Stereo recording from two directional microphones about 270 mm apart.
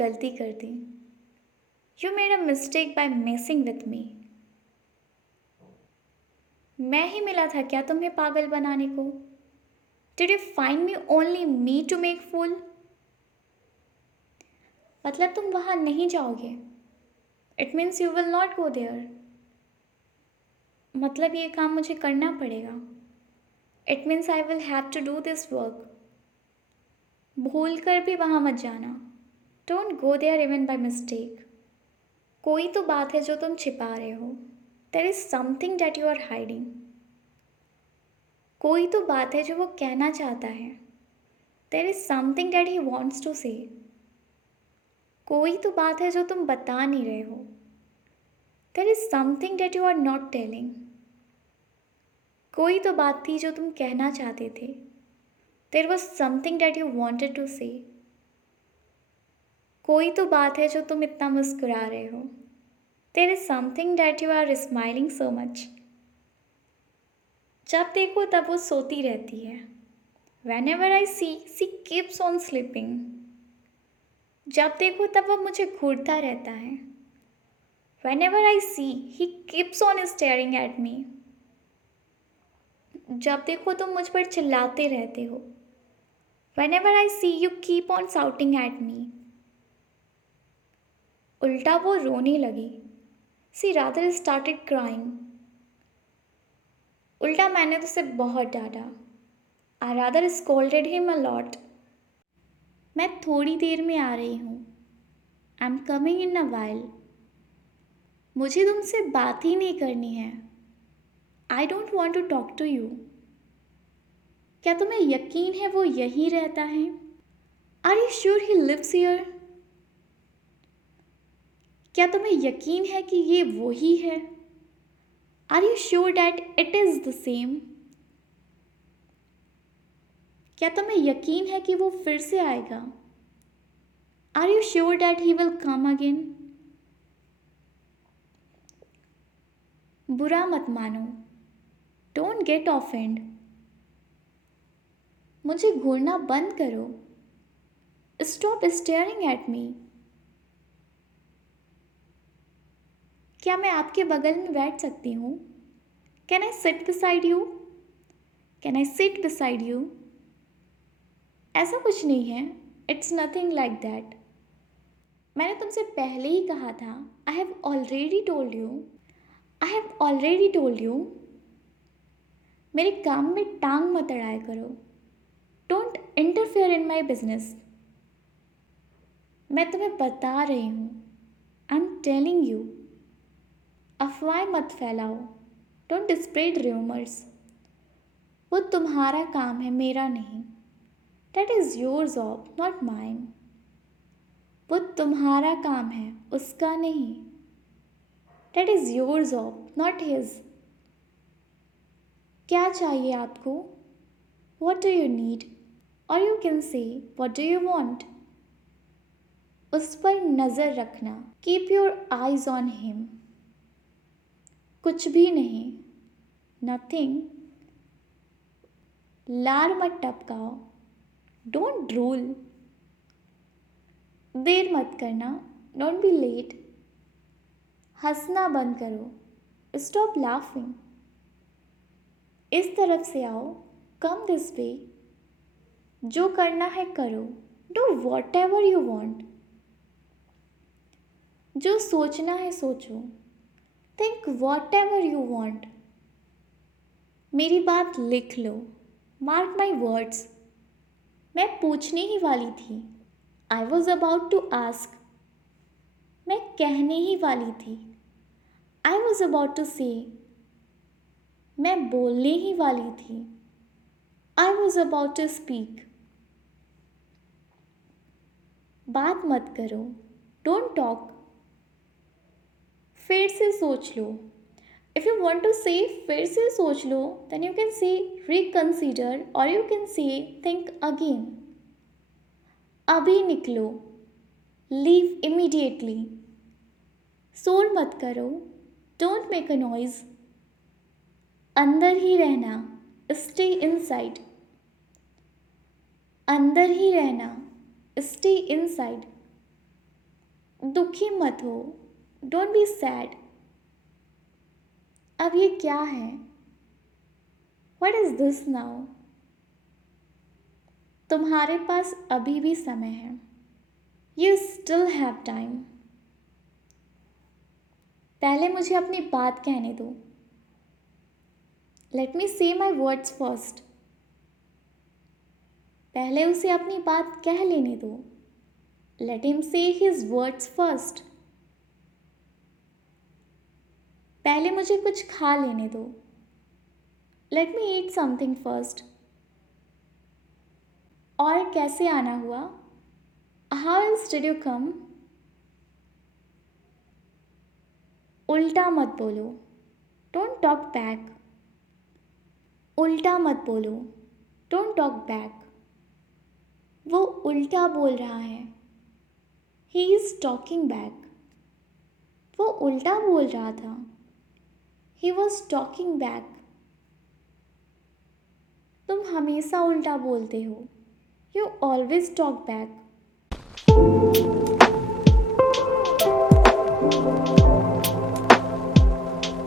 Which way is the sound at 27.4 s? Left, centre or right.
Right.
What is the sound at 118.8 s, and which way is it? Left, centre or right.
A woman's voice, right.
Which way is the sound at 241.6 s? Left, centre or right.
Right.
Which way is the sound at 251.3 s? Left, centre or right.
Centre.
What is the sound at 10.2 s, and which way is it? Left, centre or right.
A woman's voice, right.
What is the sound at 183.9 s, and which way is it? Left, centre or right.
A woman's voice, centre.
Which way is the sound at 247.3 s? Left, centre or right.
Centre.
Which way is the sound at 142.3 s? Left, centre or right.
Right.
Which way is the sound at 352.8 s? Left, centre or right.
Right.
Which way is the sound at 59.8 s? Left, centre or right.
Right.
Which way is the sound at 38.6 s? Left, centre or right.
Right.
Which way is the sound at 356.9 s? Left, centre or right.
Right.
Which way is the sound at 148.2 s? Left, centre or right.
Centre.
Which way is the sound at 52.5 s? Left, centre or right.
Right.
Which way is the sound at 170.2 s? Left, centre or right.
Right.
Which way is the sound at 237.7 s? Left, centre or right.
Right.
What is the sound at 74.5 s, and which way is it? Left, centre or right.
A woman's voice, right.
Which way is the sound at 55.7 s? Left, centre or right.
Right.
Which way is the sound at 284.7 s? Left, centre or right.
Centre.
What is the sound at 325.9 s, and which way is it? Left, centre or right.
A woman's voice, centre.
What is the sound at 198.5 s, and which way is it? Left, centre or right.
A woman's voice, centre.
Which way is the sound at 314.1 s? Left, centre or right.
Right.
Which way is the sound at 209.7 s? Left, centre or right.
Centre.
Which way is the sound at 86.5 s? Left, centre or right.
Right.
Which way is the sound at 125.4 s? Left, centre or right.
Right.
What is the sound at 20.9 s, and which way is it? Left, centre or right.
A woman's voice, right.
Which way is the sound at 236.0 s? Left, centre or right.
Centre.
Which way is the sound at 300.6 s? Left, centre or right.
Centre.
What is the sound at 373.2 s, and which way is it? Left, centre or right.
Music, centre.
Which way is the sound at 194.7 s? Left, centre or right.
Centre.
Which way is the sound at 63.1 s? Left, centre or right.
Right.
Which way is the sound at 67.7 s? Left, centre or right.
Right.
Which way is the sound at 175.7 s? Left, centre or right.
Right.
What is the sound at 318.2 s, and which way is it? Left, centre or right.
A woman's voice, centre.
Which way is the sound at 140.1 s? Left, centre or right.
Right.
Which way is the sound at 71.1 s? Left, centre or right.
Right.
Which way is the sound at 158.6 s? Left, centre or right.
Right.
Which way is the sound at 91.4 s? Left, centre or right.
Right.